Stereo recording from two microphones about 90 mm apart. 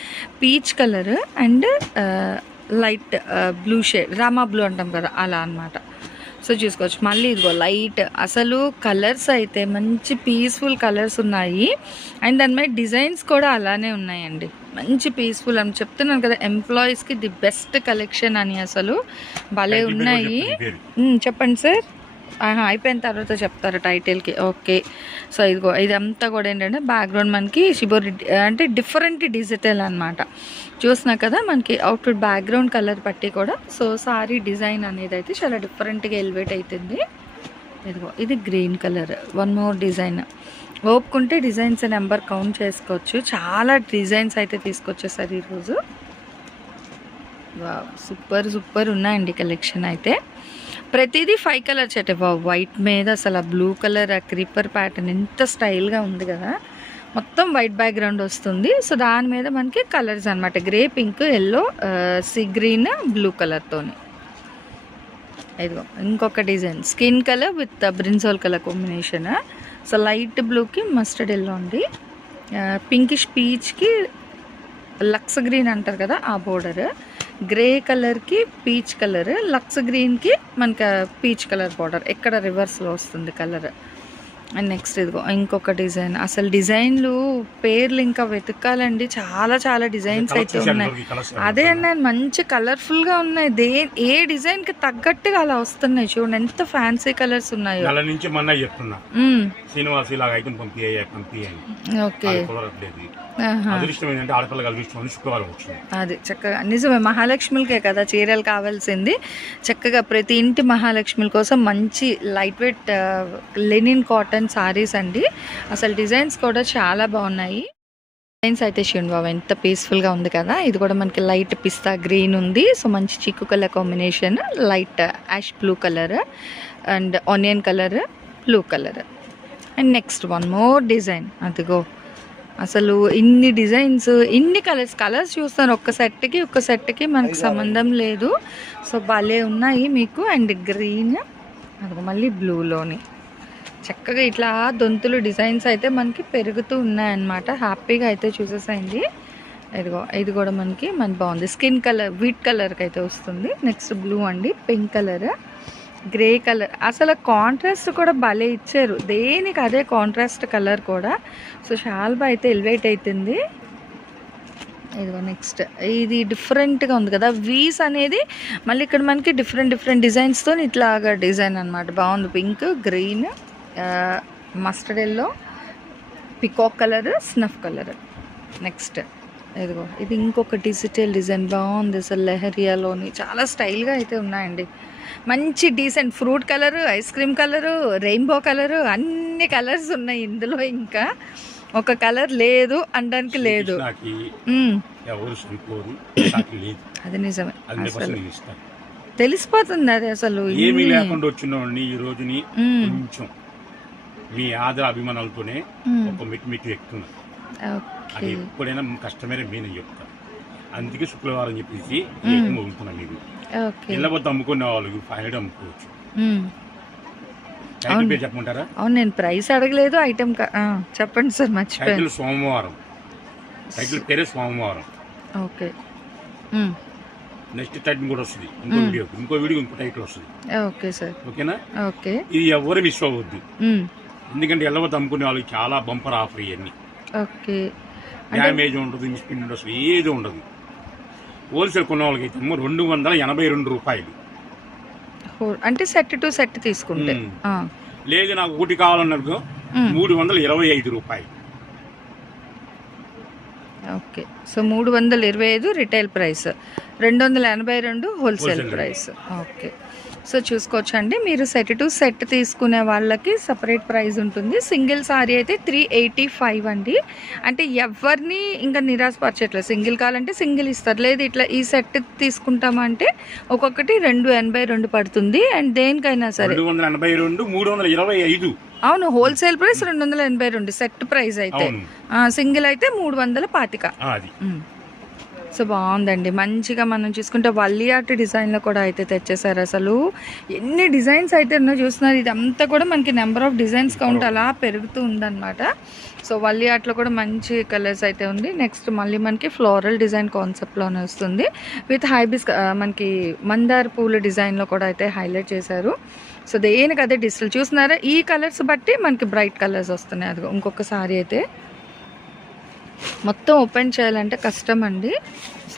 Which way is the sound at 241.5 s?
10° right (ahead or behind).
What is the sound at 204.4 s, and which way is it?
Speech, 20° right (ahead or behind).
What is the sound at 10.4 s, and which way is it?
Speech, 10° right (ahead or behind).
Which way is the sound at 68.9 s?
15° right (ahead or behind).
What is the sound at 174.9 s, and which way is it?
Speech, 45° right (ahead or behind).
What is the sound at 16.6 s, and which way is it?
Speech, centre (ahead or behind).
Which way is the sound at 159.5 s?
5° right (ahead or behind).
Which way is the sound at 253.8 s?
Centre (ahead or behind).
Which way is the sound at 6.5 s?
5° left (ahead or behind).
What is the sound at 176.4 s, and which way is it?
Speech, 30° right (ahead or behind).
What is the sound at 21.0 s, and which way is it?
Speech, 5° left (ahead or behind).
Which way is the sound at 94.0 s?
10° right (ahead or behind).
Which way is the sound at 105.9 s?
20° right (ahead or behind).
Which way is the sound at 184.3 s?
15° right (ahead or behind).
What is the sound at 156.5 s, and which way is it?
Speech, 10° right (ahead or behind).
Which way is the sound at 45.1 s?
10° right (ahead or behind).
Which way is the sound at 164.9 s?
45° right (ahead or behind).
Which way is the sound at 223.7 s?
10° right (ahead or behind).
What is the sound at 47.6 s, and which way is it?
A woman's voice, 15° right (ahead or behind).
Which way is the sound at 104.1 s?
35° right (ahead or behind).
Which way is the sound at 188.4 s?
5° right (ahead or behind).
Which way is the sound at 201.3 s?
20° right (ahead or behind).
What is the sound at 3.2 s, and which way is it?
Speech, 5° right (ahead or behind).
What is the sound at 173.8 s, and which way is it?
Speech, 15° right (ahead or behind).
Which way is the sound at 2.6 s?
25° right (ahead or behind).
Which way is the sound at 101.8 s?
15° right (ahead or behind).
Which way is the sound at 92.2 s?
50° right (ahead or behind).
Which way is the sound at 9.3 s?
20° right (ahead or behind).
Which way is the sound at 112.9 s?
10° right (ahead or behind).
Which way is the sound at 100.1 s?
40° right (ahead or behind).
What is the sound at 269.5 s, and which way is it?
Speech, centre (ahead or behind).